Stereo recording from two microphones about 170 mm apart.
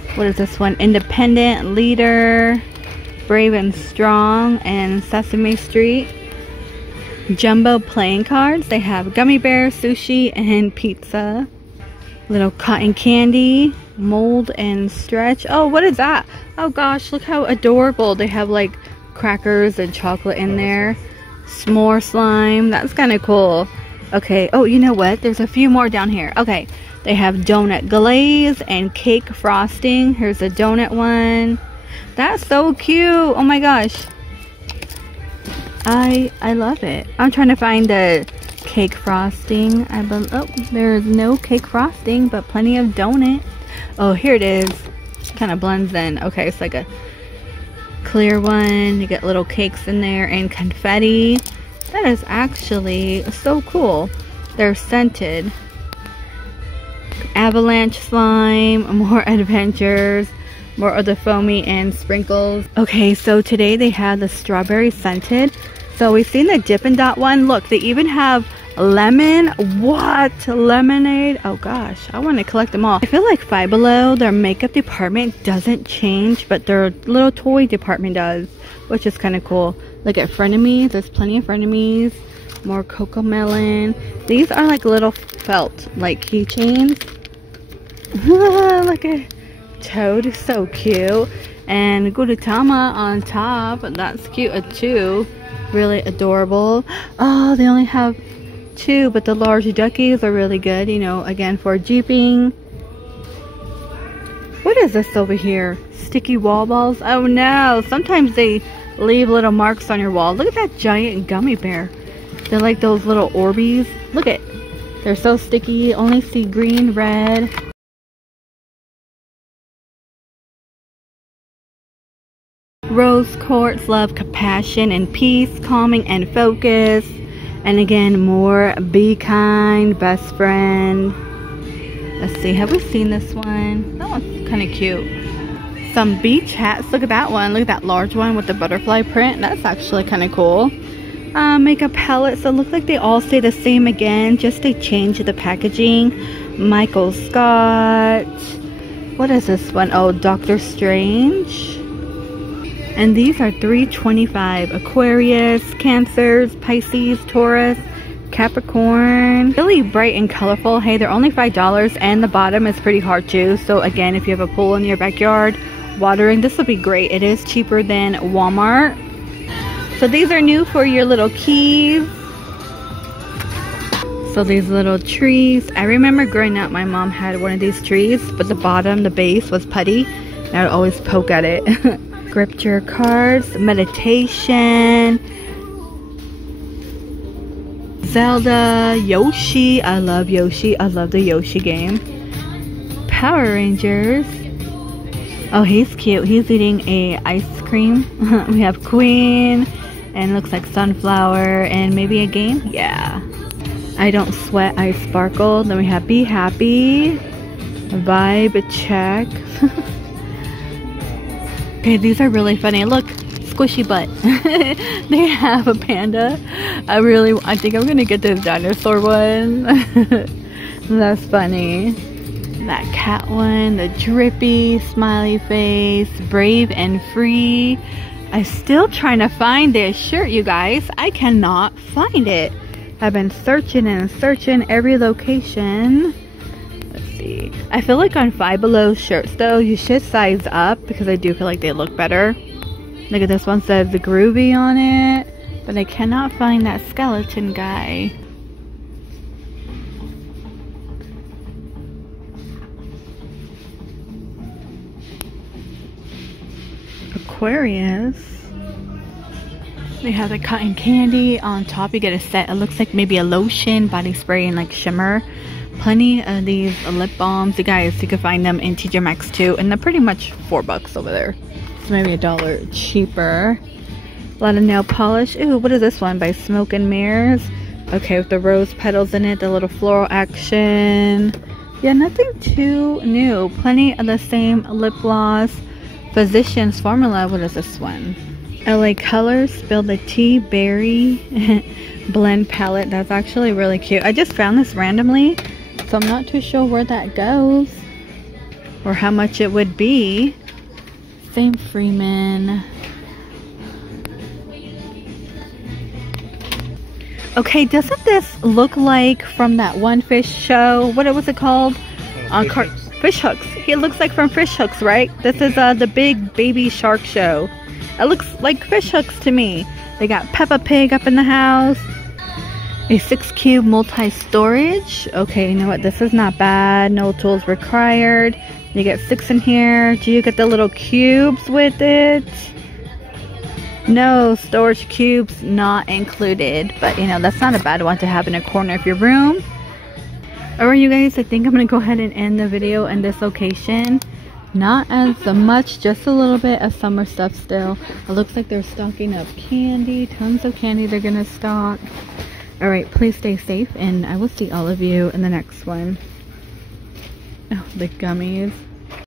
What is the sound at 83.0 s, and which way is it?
Speech, 15° right (ahead or behind).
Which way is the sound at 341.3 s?
10° right (ahead or behind).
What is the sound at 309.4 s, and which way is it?
Music, 15° right (ahead or behind).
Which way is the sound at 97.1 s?
20° right (ahead or behind).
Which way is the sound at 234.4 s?
15° right (ahead or behind).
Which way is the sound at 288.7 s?
5° left (ahead or behind).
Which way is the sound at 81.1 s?
35° right (ahead or behind).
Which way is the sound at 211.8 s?
Centre (ahead or behind).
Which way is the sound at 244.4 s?
15° right (ahead or behind).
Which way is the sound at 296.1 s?
35° right (ahead or behind).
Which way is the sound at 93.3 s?
10° right (ahead or behind).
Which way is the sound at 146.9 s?
25° left (ahead or behind).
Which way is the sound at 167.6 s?
20° left (ahead or behind).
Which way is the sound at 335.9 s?
20° left (ahead or behind).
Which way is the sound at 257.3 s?
5° right (ahead or behind).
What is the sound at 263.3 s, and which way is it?
Speech, 5° right (ahead or behind).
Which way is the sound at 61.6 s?
20° left (ahead or behind).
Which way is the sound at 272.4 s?
45° right (ahead or behind).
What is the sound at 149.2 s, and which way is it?
Speech, centre (ahead or behind).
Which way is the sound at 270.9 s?
25° right (ahead or behind).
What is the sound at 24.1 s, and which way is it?
A woman's voice, 10° right (ahead or behind).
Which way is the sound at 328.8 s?
10° left (ahead or behind).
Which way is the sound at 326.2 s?
5° left (ahead or behind).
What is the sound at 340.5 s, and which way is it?
Speech, 5° left (ahead or behind).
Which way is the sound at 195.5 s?
10° left (ahead or behind).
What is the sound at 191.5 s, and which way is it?
Speech, 10° left (ahead or behind).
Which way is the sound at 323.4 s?
10° left (ahead or behind).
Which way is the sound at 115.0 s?
25° right (ahead or behind).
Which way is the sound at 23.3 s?
20° left (ahead or behind).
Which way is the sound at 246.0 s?
Centre (ahead or behind).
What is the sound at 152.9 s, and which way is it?
Speech, 5° right (ahead or behind).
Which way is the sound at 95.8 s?
20° left (ahead or behind).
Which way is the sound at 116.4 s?
15° right (ahead or behind).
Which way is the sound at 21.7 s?
Centre (ahead or behind).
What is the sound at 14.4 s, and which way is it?
A woman's voice, 5° right (ahead or behind).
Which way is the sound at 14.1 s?
15° left (ahead or behind).